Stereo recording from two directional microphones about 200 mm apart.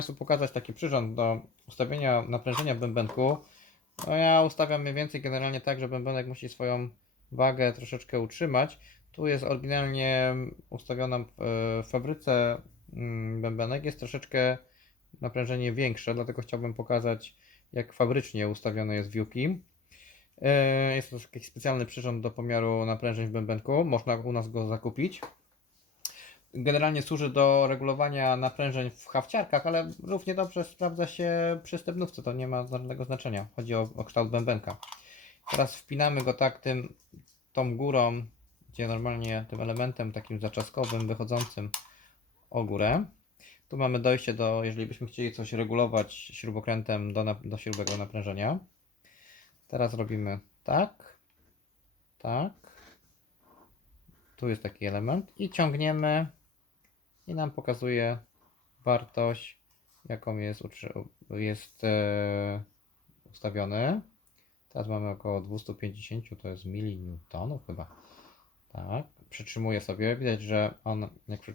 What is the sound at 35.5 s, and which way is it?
Speech, 40° left (ahead or behind).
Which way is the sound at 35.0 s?
40° left (ahead or behind).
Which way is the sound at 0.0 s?
40° left (ahead or behind).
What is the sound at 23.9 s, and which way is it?
Speech, 40° left (ahead or behind).